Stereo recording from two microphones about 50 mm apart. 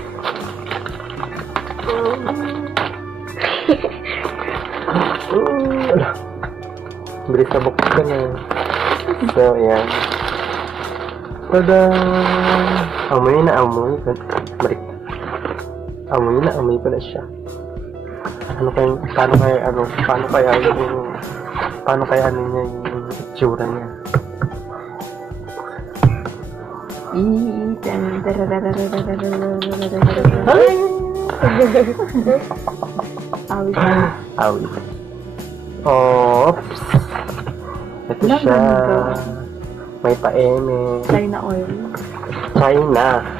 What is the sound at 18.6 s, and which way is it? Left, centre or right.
Speech, centre.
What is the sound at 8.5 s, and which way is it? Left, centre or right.
Crumpling, centre.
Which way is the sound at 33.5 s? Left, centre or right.
Centre.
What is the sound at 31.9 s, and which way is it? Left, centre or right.
Speech, left.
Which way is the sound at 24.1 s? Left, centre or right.
Centre.